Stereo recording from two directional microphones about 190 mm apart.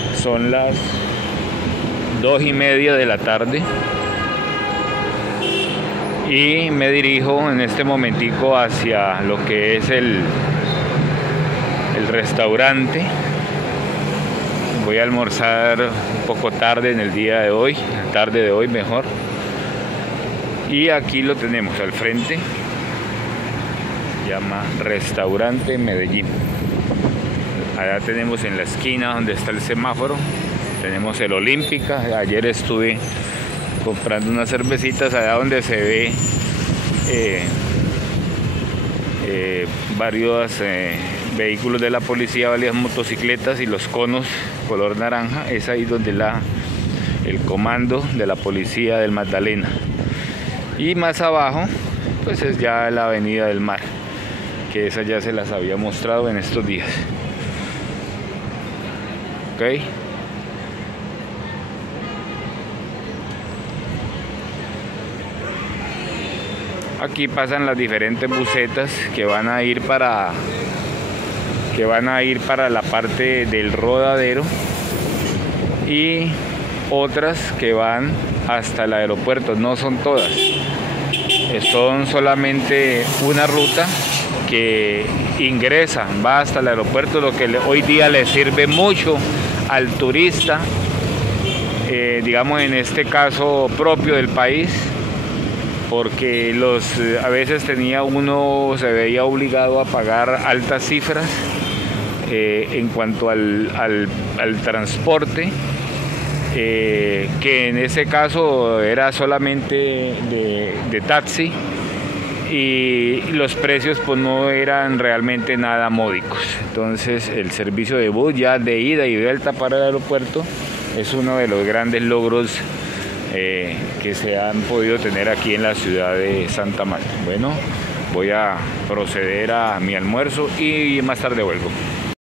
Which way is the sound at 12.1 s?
10° right (ahead or behind).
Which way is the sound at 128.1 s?
5° left (ahead or behind).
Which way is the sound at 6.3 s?
5° right (ahead or behind).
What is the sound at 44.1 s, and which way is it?
Speech, 5° right (ahead or behind).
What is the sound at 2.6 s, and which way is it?
Speech, 5° left (ahead or behind).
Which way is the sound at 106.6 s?
5° right (ahead or behind).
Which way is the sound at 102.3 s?
5° right (ahead or behind).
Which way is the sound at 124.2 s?
25° right (ahead or behind).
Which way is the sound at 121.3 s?
10° right (ahead or behind).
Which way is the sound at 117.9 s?
15° left (ahead or behind).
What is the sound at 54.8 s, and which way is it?
Speech, 10° right (ahead or behind).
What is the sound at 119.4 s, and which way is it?
Speech, 20° right (ahead or behind).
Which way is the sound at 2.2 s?
20° left (ahead or behind).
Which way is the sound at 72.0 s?
5° right (ahead or behind).